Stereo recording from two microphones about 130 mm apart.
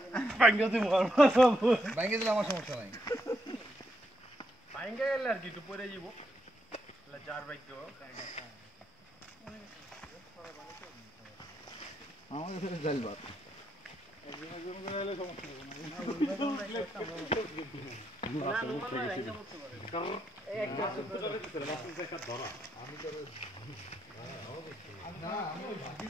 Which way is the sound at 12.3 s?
55° left (ahead or behind).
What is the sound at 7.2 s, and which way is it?
Speech, 5° left (ahead or behind).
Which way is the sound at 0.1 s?
10° left (ahead or behind).